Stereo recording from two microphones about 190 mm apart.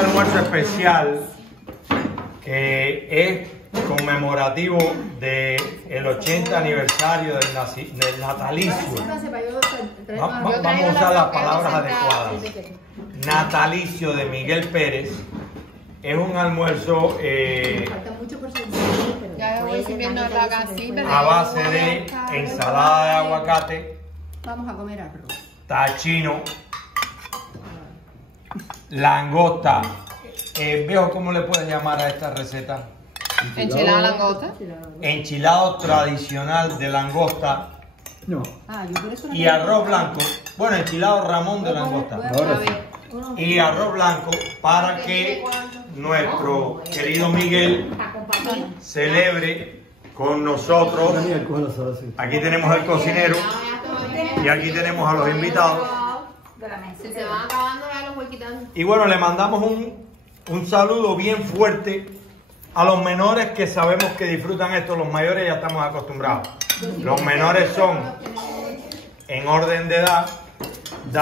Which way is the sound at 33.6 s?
55° right (ahead or behind).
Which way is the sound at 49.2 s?
Centre (ahead or behind).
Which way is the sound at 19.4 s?
55° right (ahead or behind).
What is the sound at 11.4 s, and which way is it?
Speech, centre (ahead or behind).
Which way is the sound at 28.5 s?
Centre (ahead or behind).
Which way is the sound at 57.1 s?
Centre (ahead or behind).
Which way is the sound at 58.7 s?
10° right (ahead or behind).